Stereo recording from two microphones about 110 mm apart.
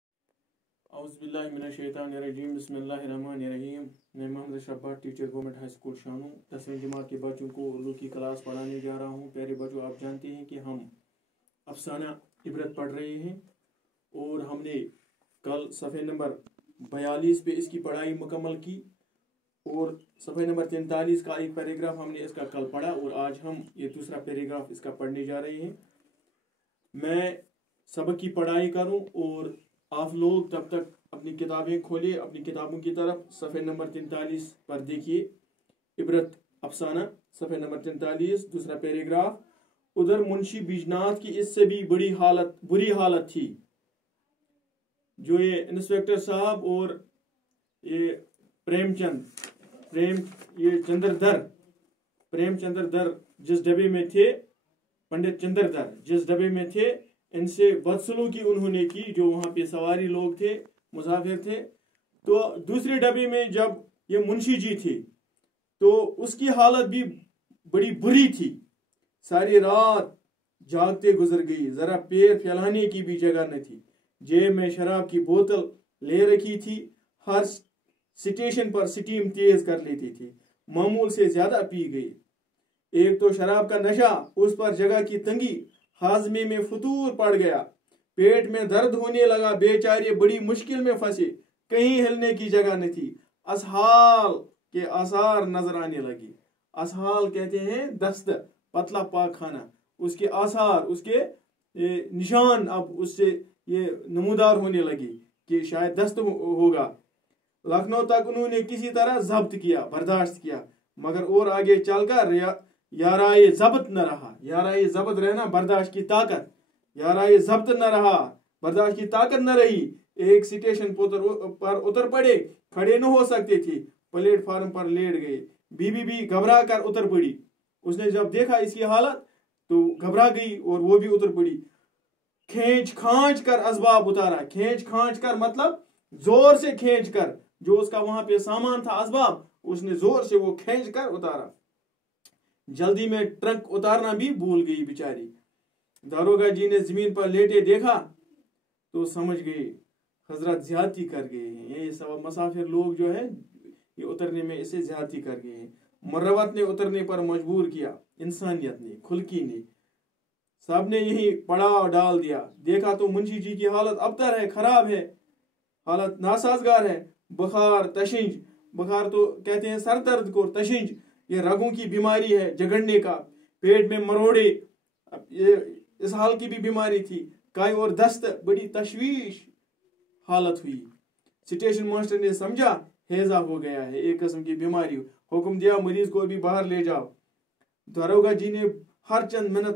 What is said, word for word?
औज़ुबिल्लाहि मिनश्शैतानिर्रजीम बिस्मिल्लाहिर्रहमानिर्रहीम। मैं Mohammad Ashraf Bhatt, teacher government high school Shanu, दसवीं जमात के बच्चों को उर्दू की क्लास पढ़ाने जा रहा हूँ। प्यारे बच्चों, आप जानते हैं कि हम अफसाना इबरत पढ़ रहे हैं और हमने कल सफ़े नंबर बयालीस पे इसकी पढ़ाई मुकम्मल की और सफ़े नंबर तैंतालीस का एक पैराग्राफ हमने इसका कल पढ़ा और आज हम ये दूसरा पैराग्राफ इसका पढ़ने जा रहे हैं। मैं सबक की पढ़ाई करूं और आप लोग तब तक अपनी किताबें खोलिए, अपनी किताबों की तरफ सफ़े नंबर तैंतालीस पर देखिए। इबरत अफसाना सफ़े नंबर तैंतालीस, दूसरा पैराग्राफ। उधर मुंशी बिजनाथ की इससे भी बड़ी हालत बुरी हालत थी। जो ये इंस्पेक्टर साहब और ये प्रेमचंद प्रेम ये चंद्रधर प्रेमचंद्रधर जिस डब्बे में थे, पंडित चंद्रधर जिस डब्बे में थे, इनसे बदसलूकी उन्होंने की। जो वहां पे सवारी लोग थे, मुसाफिर थे। तो दूसरे डब्बे में जब ये मुंशी जी थे तो उसकी हालत भी बड़ी बुरी थी। सारी रात जागते गुजर गई, जरा पैर फैलाने की भी जगह न थी। जेब में शराब की बोतल ले रखी थी, हर स्टेशन पर स्टीम तेज कर लेती थी, मामूल से ज्यादा पी गई। एक तो शराब का नशा, उस पर जगह की तंगी, हाजमे में फतूर पड़ गया, पेट में दर्द होने लगा। बेचारे बड़ी मुश्किल में फंसे, कहीं हिलने की जगह न थी। असहाल के आसार नजर आने लगी। असहाल कहते हैं दस्त, पतला पाक खाना, उसके आसार, उसके निशान अब उससे ये नमूदार होने लगी कि शायद दस्त होगा। लखनऊ तक उन्होंने किसी तरह जब्त किया, बर्दाश्त किया, मगर और आगे चलकर याराए जब्त न रहा। याराए जब्त रहना, बर्दाश्त की ताकत, याराए जब्त न रहा, बर्दाश्त की ताकत न रही। एक स्टेशन पर उतर पड़े, खड़े न हो सकते थे, प्लेटफार्म पर लेट गए। बीबी भी घबरा कर उतर पड़ी। उसने जब देखा इसकी हालत तो घबरा गई और वो भी उतर पड़ी। खींच खांच कर असबाब उतारा। खींच खांच कर मतलब जोर से खींच कर, जो उसका वहां पे सामान था, असबाब, उसने जोर से वो खींच कर उतारा। जल्दी में ट्रंक उतारना भी भूल गई बेचारी। दारोगा जी ने जमीन पर लेटे देखा तो समझ गए हजरत ज्यादती कर गए हैं। ये सब मुसाफिर लोग जो है ये उतरने में इसे ज्यादती कर गए हैं। मरवत ने उतरने पर मजबूर किया, इंसानियत ने, खुलकी ने, सब ने यही पड़ा डाल दिया। देखा तो मुंशी जी की हालत अबतर है, खराब है, हालत नासाजगार है। बुखार, तशिंज, बुखार तो कहते हैं सर दर्द को, तशिंज ये रगों की बीमारी है, जगड़ने का, पेट में मरोड़े, ये इस हाल की भी बीमारी थी। काई और दस्त, बड़ी तशवीश हालत हुई। स्टेशन मास्टर ने समझा हैजा हो गया है, एक किस्म की बीमारी। हुक्म दिया मरीज को भी बाहर ले जाओ। दारोगा जी ने हर चंद मिनट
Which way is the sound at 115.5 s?
50° left (ahead or behind).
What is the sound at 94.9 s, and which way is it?
A man's voice, 45° left (ahead or behind).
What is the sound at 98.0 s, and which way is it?
A man's voice, 50° left (ahead or behind).